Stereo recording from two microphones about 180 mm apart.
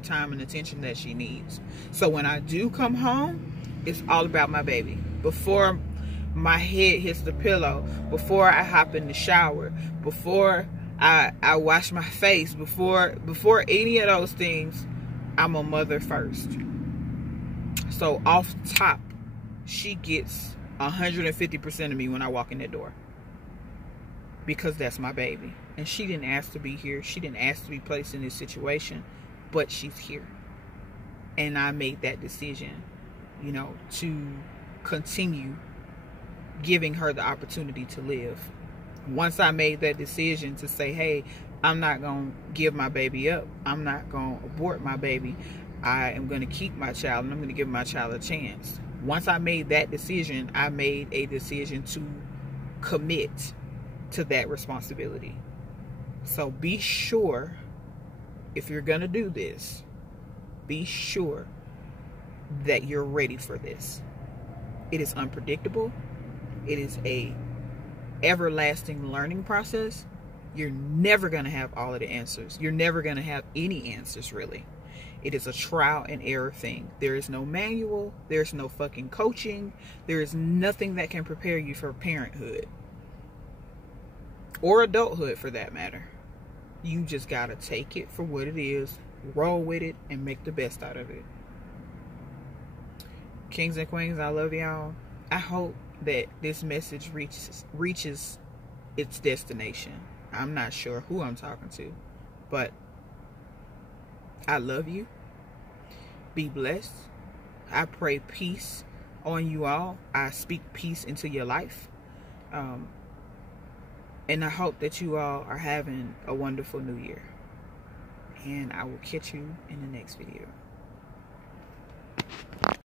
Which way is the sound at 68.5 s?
Centre (ahead or behind).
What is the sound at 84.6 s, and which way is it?
Speech, centre (ahead or behind).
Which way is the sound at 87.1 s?
Centre (ahead or behind).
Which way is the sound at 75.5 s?
Centre (ahead or behind).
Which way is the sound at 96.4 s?
Centre (ahead or behind).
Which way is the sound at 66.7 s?
Centre (ahead or behind).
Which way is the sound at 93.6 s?
Centre (ahead or behind).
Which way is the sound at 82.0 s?
60° right (ahead or behind).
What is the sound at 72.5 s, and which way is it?
Speech, centre (ahead or behind).